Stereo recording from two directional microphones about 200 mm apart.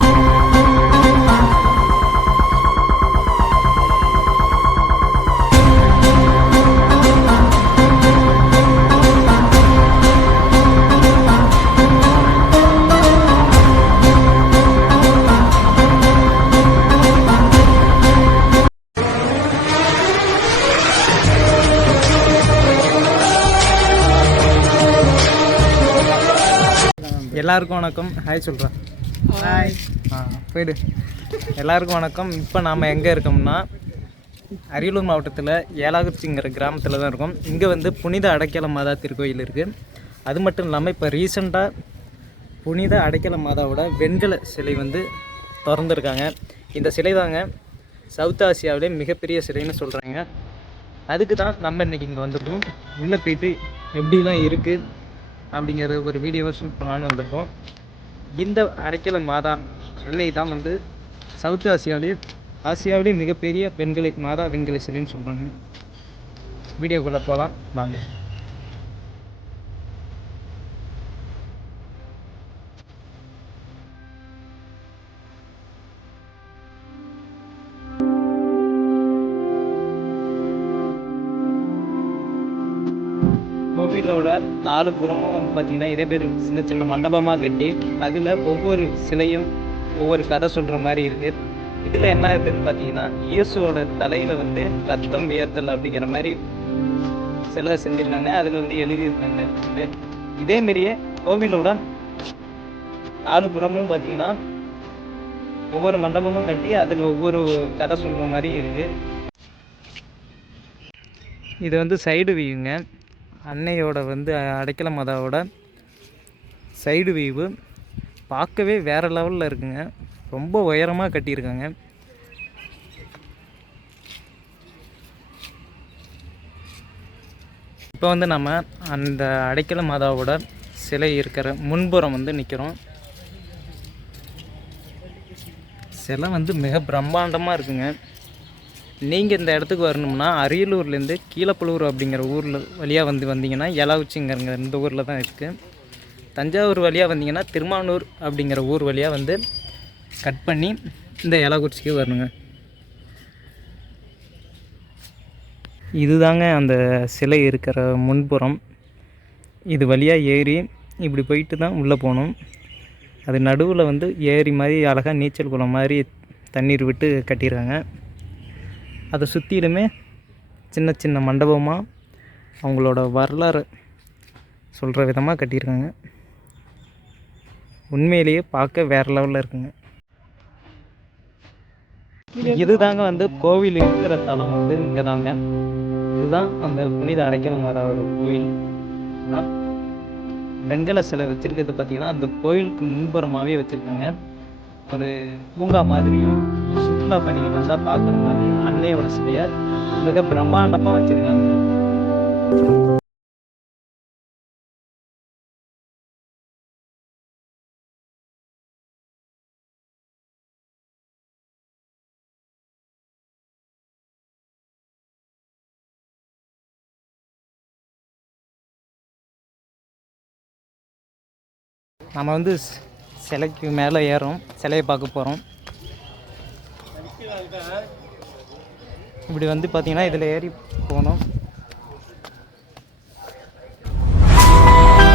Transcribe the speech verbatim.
எல்லாருக்கும் வணக்கம். ஹாய் சொல்கிறேன். ஹாய். ஆ போய்டு. எல்லாருக்கும் வணக்கம். இப்போ நாம் எங்கே இருக்கோம்னா அரியலூர் மாவட்டத்தில் ஏலாக்குறிச்சிங்கிற கிராமத்தில் தான் இருக்கோம். இங்கே வந்து புனித அடைக்கல மாதா திருக்கோயில் இருக்குது. அது மட்டும் இல்லாமல் இப்போ ரீசெண்டாக புனித அடைக்கல மாதாவோட வெண்கல சிலை வந்து திறந்துருக்காங்க. இந்த சிலை தாங்க சவுத் ஆசியாவிலே மிகப்பெரிய சிலைன்னு சொல்கிறாங்க. அதுக்கு தான் நம்ம இன்றைக்கி இங்கே வந்துருக்கோம். உள்ளே போய்ட்டு எப்படிலாம் இருக்குது அப்படிங்கிற ஒரு வீடியோவை ஷூட் பண்ணலான்னு வந்திருக்கோம். இந்த அடைக்கல மாதா சிலை தான் வந்து சவுத் ஆசியாவிலே ஆசியாவிலே மிகப்பெரிய பெண்களை மாதா வெண்கலை சிலைன்னு சொல்கிறாங்க. வீடியோக்குள்ளே போகலாம் வாங்க. கோவிலோட நாலு புறமும் வந்து பார்த்திங்கன்னா இதே பேர் சின்ன சின்ன மண்டபமாக கட்டி அதில் ஒவ்வொரு சிலையும் ஒவ்வொரு கதை சொல்கிற மாதிரி இருக்குது. இதில் என்ன இருக்குதுன்னு பார்த்தீங்கன்னா இயேசுவோட தலையில் வந்து ரத்தம் வியர்த்தல் அப்படிங்கிற மாதிரி சிலை செஞ்சுருக்காங்க. அதில் வந்து எழுதியிருக்காங்க. இதேமாரியே கோவிலோட நாலு புறமும் பார்த்திங்கன்னா ஒவ்வொரு மண்டபமும் கட்டி அதில் ஒவ்வொரு கதை சொல்கிற மாதிரி இருக்குது. இது வந்து சைடு வியூங்க. அன்னையோட வந்து அடைக்கல மாதாவோட சைடு வியூவு பார்க்கவே வேறு லெவலில் இருக்குங்க. ரொம்ப உயரமாக கட்டியிருக்காங்க. இப்போ வந்து நம்ம அந்த அடைக்கல மாதாவோட சிலை இருக்கிற முன்புறம் வந்து நிற்கிறோம். சிலை வந்து மிக பிரம்மாண்டமாக இருக்குங்க. நீங்கள் இந்த இடத்துக்கு வரணும்னா அரியலூர்லேருந்து கீழப்பழுவூர் அப்படிங்கிற ஊரில் வழியாக வந்து வந்தீங்கன்னா ஏலாக்குறிச்சிங்கிற இந்த ஊரில் தான் இருக்குது. தஞ்சாவூர் வழியாக வந்தீங்கன்னா திருமானூர் அப்படிங்கிற ஊர் வழியாக வந்து கட் பண்ணி இந்த ஏலாக்குறிச்சிக்கு வரணுங்க. இதுதாங்க அந்த சிலை இருக்கிற முன்புறம். இது வழியாக ஏறி இப்படி போயிட்டு தான் உள்ளே போகணும். அது நடுவில் வந்து ஏரி மாதிரி அழகாக நீச்சல் குளம் மாதிரி தண்ணீர் விட்டு கட்டிடுறாங்க. அதை சுற்றிலுமே சின்ன சின்ன மண்டபமாக அவங்களோட வரலாறு சொல்கிற விதமாக கட்டியிருக்காங்க. உண்மையிலேயே பார்க்க வேறு லெவலில் இருக்குங்க. இது தாங்க வந்து கோவில் இருக்கிற தலம் வந்து இங்கே தாங்க. இதுதான் அந்த புனித அடைக்கல மாதாவோட கோயில். வெண்கல சிலை வச்சுருக்கிறது பார்த்திங்கன்னா அந்த கோயிலுக்கு முன்புறமாகவே வச்சுருக்காங்க. ஒரு பூங்கா மாதிரியும் சுற்றுலா பயணிகள் வந்தால் பார்க்குற மாதிரி அன்னையோட சிலையை மிக பிரம்மாண்டமாக வச்சுருக்காங்க. நம்ம வந்து சிலைக்கு மேலே ஏறும், சிலையை பார்க்க போகிறோம். இப்படி வந்து பார்த்திங்கன்னா இதில் ஏறி போகணும்.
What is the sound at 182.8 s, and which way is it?
Speech, centre (ahead or behind).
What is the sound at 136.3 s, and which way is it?
Speech, centre (ahead or behind).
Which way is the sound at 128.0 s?
5° right (ahead or behind).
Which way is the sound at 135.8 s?
Centre (ahead or behind).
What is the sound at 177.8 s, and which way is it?
Speech, centre (ahead or behind).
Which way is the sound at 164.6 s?
Centre (ahead or behind).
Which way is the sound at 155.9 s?
Centre (ahead or behind).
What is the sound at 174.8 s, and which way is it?
Speech, 10° left (ahead or behind).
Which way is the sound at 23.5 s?
Centre (ahead or behind).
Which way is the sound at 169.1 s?
10° right (ahead or behind).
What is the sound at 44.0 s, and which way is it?
Speech, 10° left (ahead or behind).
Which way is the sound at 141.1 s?
Centre (ahead or behind).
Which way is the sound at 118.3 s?
5° left (ahead or behind).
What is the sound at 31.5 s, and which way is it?
Speech, 5° left (ahead or behind).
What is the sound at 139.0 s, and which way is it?
Speech, centre (ahead or behind).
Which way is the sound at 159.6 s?
Centre (ahead or behind).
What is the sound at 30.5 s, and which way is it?
Speech, 10° right (ahead or behind).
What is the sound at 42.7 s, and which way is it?
Speech, 10° left (ahead or behind).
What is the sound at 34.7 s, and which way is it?
Speech, centre (ahead or behind).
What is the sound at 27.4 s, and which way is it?
Speech, 5° left (ahead or behind).